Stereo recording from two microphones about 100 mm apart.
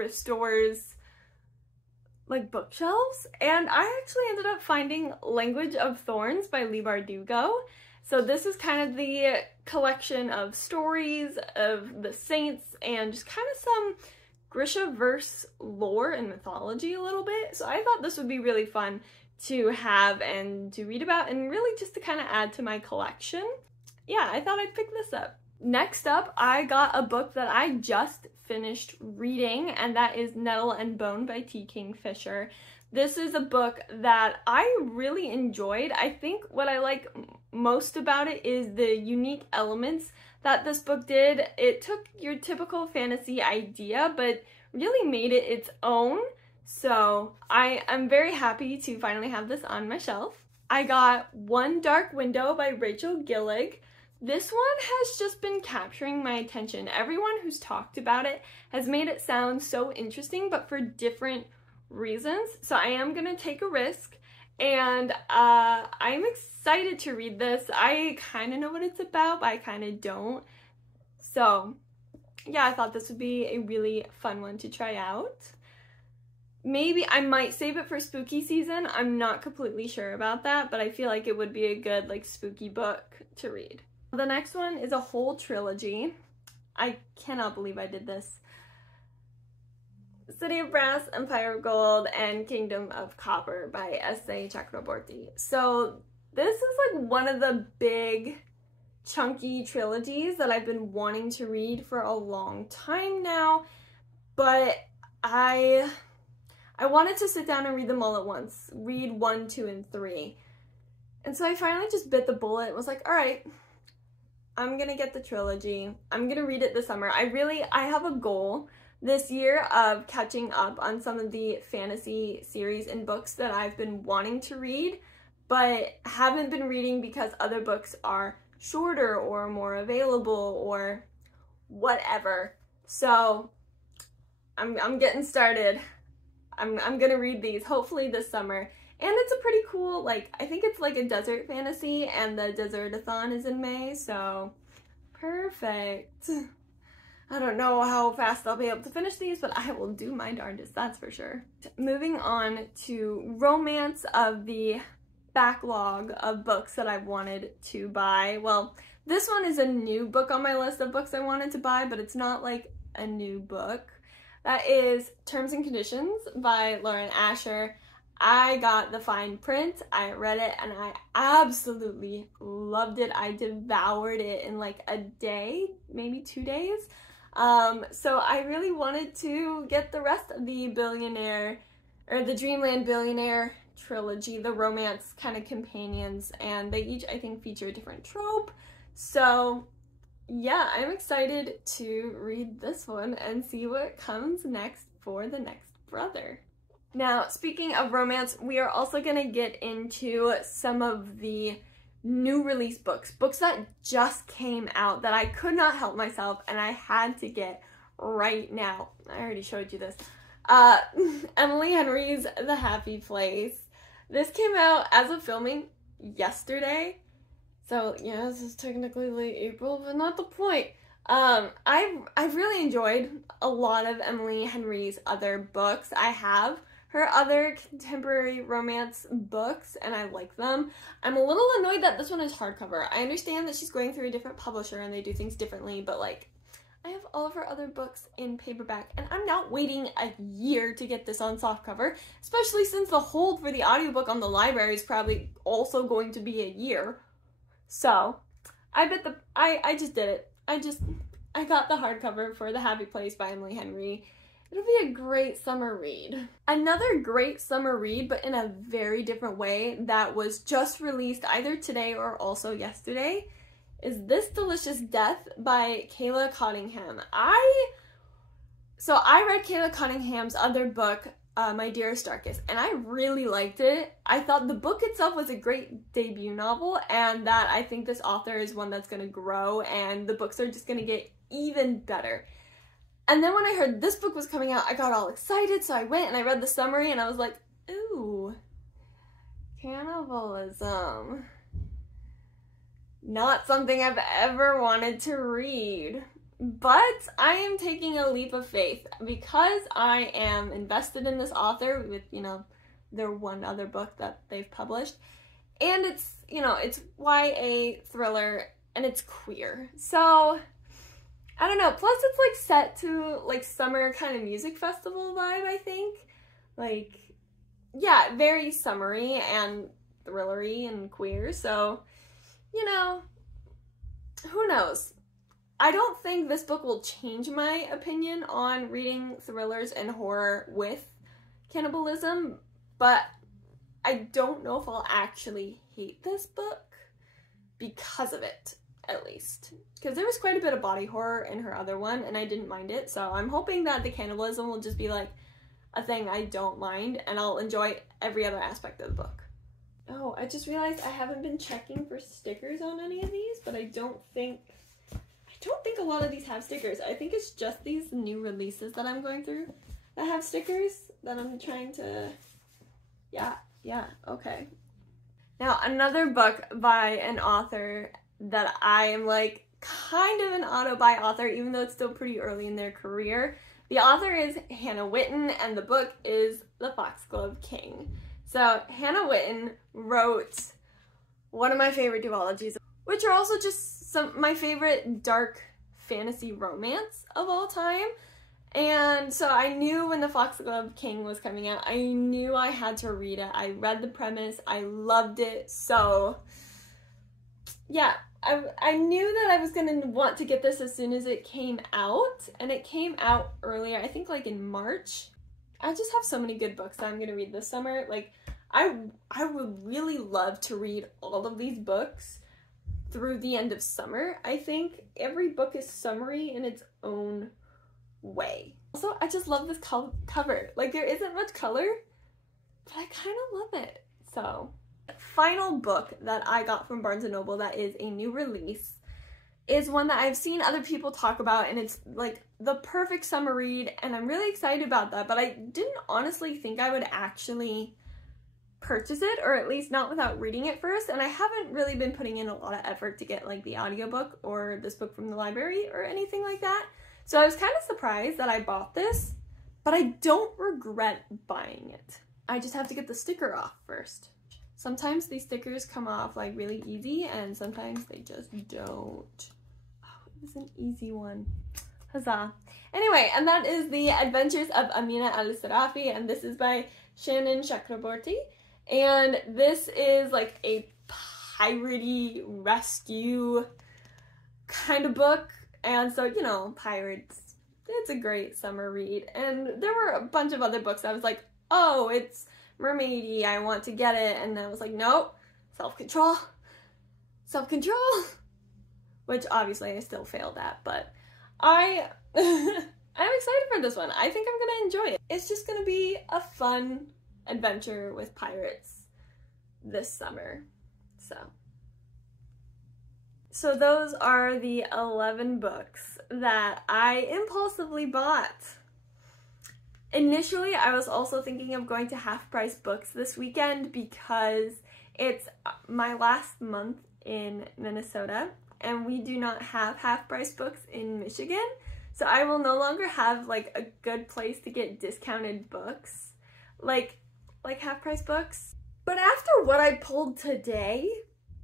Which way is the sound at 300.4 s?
45° left (ahead or behind).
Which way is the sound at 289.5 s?
30° left (ahead or behind).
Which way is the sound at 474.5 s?
40° left (ahead or behind).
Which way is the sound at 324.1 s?
35° left (ahead or behind).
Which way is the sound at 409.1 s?
40° left (ahead or behind).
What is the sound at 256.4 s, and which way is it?
A woman's voice, 30° left (ahead or behind).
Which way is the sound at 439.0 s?
25° left (ahead or behind).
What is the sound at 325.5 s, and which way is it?
A woman's voice, 35° left (ahead or behind).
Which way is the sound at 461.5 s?
15° left (ahead or behind).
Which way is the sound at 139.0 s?
30° left (ahead or behind).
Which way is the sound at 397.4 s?
40° left (ahead or behind).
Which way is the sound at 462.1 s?
20° left (ahead or behind).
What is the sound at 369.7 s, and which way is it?
A woman's voice, 40° left (ahead or behind).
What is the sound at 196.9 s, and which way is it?
A woman's voice, 25° left (ahead or behind).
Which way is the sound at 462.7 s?
35° left (ahead or behind).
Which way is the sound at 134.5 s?
30° left (ahead or behind).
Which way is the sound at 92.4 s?
25° left (ahead or behind).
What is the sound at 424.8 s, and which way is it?
Speech, 30° left (ahead or behind).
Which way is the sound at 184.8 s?
35° left (ahead or behind).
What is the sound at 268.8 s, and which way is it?
A woman's voice, 40° left (ahead or behind).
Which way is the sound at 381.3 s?
30° left (ahead or behind).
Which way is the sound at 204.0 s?
25° left (ahead or behind).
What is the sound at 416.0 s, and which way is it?
Speech, 45° left (ahead or behind).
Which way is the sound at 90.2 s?
25° left (ahead or behind).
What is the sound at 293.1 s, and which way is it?
Speech, 30° left (ahead or behind).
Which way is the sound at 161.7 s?
30° left (ahead or behind).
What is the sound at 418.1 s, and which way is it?
Speech, 35° left (ahead or behind).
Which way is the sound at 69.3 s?
10° left (ahead or behind).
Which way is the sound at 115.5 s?
30° left (ahead or behind).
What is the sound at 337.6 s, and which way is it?
A woman's voice, 35° left (ahead or behind).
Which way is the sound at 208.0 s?
25° left (ahead or behind).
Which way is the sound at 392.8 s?
45° left (ahead or behind).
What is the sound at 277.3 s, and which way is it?
Speech, 35° left (ahead or behind).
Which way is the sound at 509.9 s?
20° left (ahead or behind).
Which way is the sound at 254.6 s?
45° left (ahead or behind).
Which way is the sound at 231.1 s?
45° left (ahead or behind).